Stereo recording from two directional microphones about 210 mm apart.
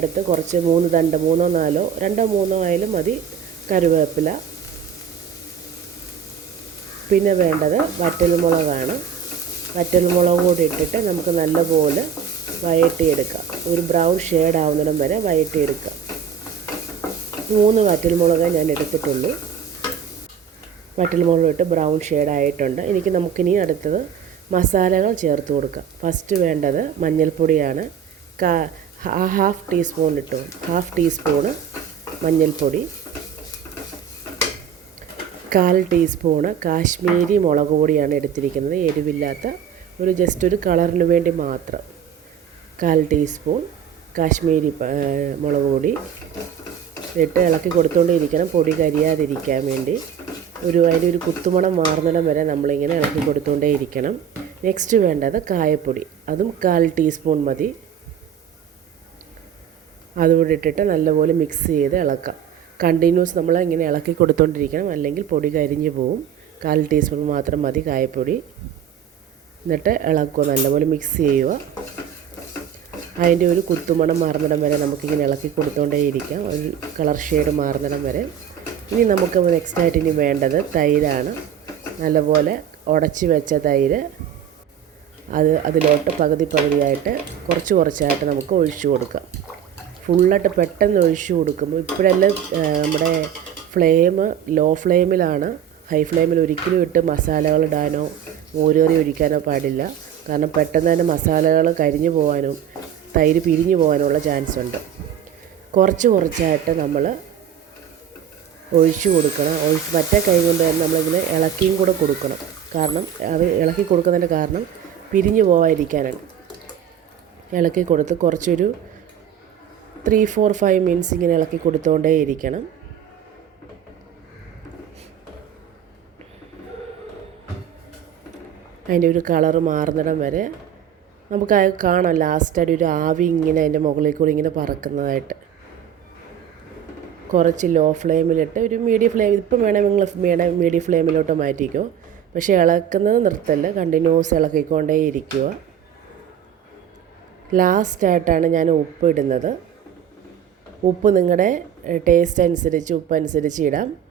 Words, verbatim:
എടുത്ത് കുറച്ച് മൂന്ന് തണ്ട് മൂന്നോ നാലോ രണ്ടോ മൂന്നോ ആയാലും മതി കറിവേപ്പില. പിന്നെ വേണ്ടത് വറ്റൽമുളകാണ്. വറ്റൽമുളക് കൂടി ഇട്ടിട്ട് നമുക്ക് നല്ലപോലെ വഴറ്റിയെടുക്കാം. ഒരു ബ്രൗൺ ഷെയ്ഡ് ആവുന്നിടം വരെ വഴറ്റിയെടുക്കാം. മൂന്ന് വറ്റൽമുളക് ഞാൻ എടുത്തിട്ടുള്ളൂ. വറ്റൽമുളക് ഇട്ട് ബ്രൗൺ ഷെയ്ഡ് ആയിട്ടുണ്ട്. എനിക്ക് നമുക്കിനി അടുത്തത് മസാലകൾ ചേർത്ത് കൊടുക്കാം. ഫസ്റ്റ് വേണ്ടത് മഞ്ഞൾപ്പൊടിയാണ്. കാ ഹാഫ് ടീസ്പൂൺ ഇട്ടു ഹാഫ് ടീസ്പൂണ് മഞ്ഞൾപ്പൊടി, കാൽ ടീസ്പൂണ് കാശ്മീരി മുളക് പൊടിയാണ് എടുത്തിരിക്കുന്നത്. എരിവില്ലാത്ത ഒരു ജസ്റ്റ് ഒരു കളറിന് വേണ്ടി മാത്രം കാൽ ടീസ്പൂൺ കാശ്മീരി മുളക് പൊടി ഇട്ട് ഇളക്കി കൊടുത്തുകൊണ്ടേയിരിക്കണം, പൊടി കരിയാതിരിക്കാൻ വേണ്ടി. ഒരു അതിൻ്റെ ഒരു കുത്തുമണം മാറുന്നിടം വരെ നമ്മളിങ്ങനെ ഇളക്കി കൊടുത്തുകൊണ്ടേയിരിക്കണം. നെക്സ്റ്റ് വേണ്ടത് കായപ്പൊടി, അതും കാൽ ടീസ്പൂൺ മതി. അതുകൂടി ഇട്ടിട്ട് നല്ലപോലെ മിക്സ് ചെയ്ത് ഇളക്കാം. കണ്ടിന്യൂസ് നമ്മൾ ഇങ്ങനെ ഇളക്കി കൊടുത്തുകൊണ്ടിരിക്കണം, അല്ലെങ്കിൽ പൊടി കരിഞ്ഞു പോവും. കാൽ ടീസ്പൂൺ മാത്രം മതി കായപ്പൊടി. എന്നിട്ട് ഇളക്കുക, നല്ലപോലെ മിക്സ് ചെയ്യുക. അതിൻ്റെ ഒരു കുത്തുമണം മാറുന്നിടം വരെ നമുക്കിങ്ങനെ ഇളക്കി കൊടുത്തുകൊണ്ടേയിരിക്കാം, ഒരു കളർ ഷെയ്ഡ് മാറുന്നിടം വരെ. ഇനി നമുക്ക് നെക്സ്റ്റായിട്ട് ഇനി വേണ്ടത് തൈരാണ്. നല്ലപോലെ ഉടച്ച് വെച്ച തൈര് അത് അതിലോട്ട് പകുതി പകുതിയായിട്ട് കുറച്ച് കുറച്ചായിട്ട് നമുക്ക് ഒഴിച്ചു കൊടുക്കാം. ഫുള്ളായിട്ട് പെട്ടെന്ന് ഒഴിച്ചു കൊടുക്കുമ്പോൾ ഇപ്പോഴെല്ലാം നമ്മുടെ ഫ്ലെയിം ലോ ഫ്ലെയിമിലാണ്. ഹൈ ഫ്ലെയിമിൽ ഒരിക്കലും ഇട്ട് മസാലകൾ ഇടാനോ മോരുകറി ഒഴിക്കാനോ പാടില്ല. കാരണം പെട്ടെന്ന് തന്നെ മസാലകൾ കരിഞ്ഞു പോകാനും തൈര് പിരിഞ്ഞു പോകാനുള്ള ചാൻസ് ഉണ്ട്. കുറച്ച് കുറച്ചായിട്ട് നമ്മൾ ഒഴിച്ചു കൊടുക്കണം. ഒഴിച്ച് മറ്റേ കൈ കൊണ്ട് തന്നെ നമ്മളിങ്ങനെ ഇളക്കിയും കൂടെ കൊടുക്കണം. കാരണം അത് ഇളക്കി കൊടുക്കുന്നതിൻ്റെ കാരണം പിരിഞ്ഞു പോകാതിരിക്കാനാണ്. ഇളക്കി കൊടുത്ത് കുറച്ചൊരു ത്രീ ഫോർ ഫൈവ് മിനിറ്റ്സ് ഇങ്ങനെ ഇളക്കി കൊടുത്തുകൊണ്ടേ ഇരിക്കണം. അതിൻ്റെ ഒരു കളറ് മാറുന്നിടം വരെ നമുക്ക് കാണാം. ലാസ്റ്റായിട്ട് ഒരു ആവി ഇങ്ങനെ അതിൻ്റെ മുകളിൽ കൂടി ഇങ്ങനെ പറക്കുന്നതായിട്ട്. കുറച്ച് ലോ ഫ്ലെയിമിലിട്ട് ഒരു മീഡിയം ഫ്ലെയിം, ഇപ്പം വേണമെങ്കിൽ നിങ്ങൾ മീഡിയം ഫ്ലെയിമിലോട്ട് മാറ്റിക്കോ. പക്ഷേ ഇളക്കുന്നത് നിർത്തല്ല, കണ്ടിന്യൂസ് ഇളക്കിക്കൊണ്ടേ ഇരിക്കുക. ലാസ്റ്റായിട്ടാണ് ഞാൻ ഉപ്പ് ഇടുന്നത്. ഉപ്പ് നിങ്ങളുടെ ടേസ്റ്റ് അനുസരിച്ച് ഉപ്പ് അനുസരിച്ച് ഇടാം.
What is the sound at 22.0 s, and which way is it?
Speech, 40° right (ahead or behind).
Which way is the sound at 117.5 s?
40° right (ahead or behind).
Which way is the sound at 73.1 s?
40° right (ahead or behind).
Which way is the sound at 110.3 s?
45° right (ahead or behind).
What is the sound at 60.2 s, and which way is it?
A woman's voice, 40° right (ahead or behind).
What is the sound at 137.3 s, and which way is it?
Speech, 35° right (ahead or behind).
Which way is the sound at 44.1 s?
40° right (ahead or behind).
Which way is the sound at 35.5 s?
40° right (ahead or behind).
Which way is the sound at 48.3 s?
40° right (ahead or behind).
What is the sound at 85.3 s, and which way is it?
Speech, 40° right (ahead or behind).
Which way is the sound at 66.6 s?
45° right (ahead or behind).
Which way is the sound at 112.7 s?
35° right (ahead or behind).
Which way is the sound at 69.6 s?
40° right (ahead or behind).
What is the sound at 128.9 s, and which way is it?
Speech, 40° right (ahead or behind).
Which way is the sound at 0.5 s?
30° right (ahead or behind).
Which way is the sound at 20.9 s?
35° right (ahead or behind).